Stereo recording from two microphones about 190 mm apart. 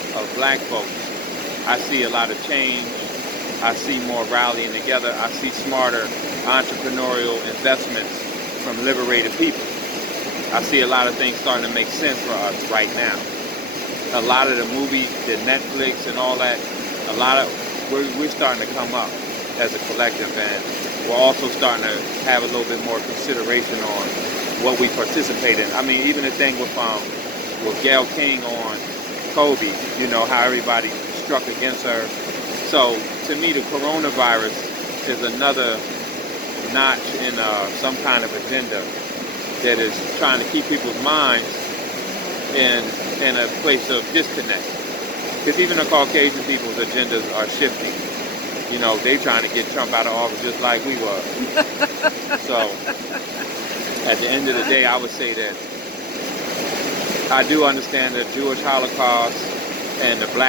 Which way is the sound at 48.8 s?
20° right (ahead or behind).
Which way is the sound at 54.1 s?
20° right (ahead or behind).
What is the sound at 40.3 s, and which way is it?
Speech, 20° right (ahead or behind).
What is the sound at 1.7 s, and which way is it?
Speech, 20° right (ahead or behind).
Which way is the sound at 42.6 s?
25° right (ahead or behind).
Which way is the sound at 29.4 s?
20° right (ahead or behind).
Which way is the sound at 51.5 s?
15° left (ahead or behind).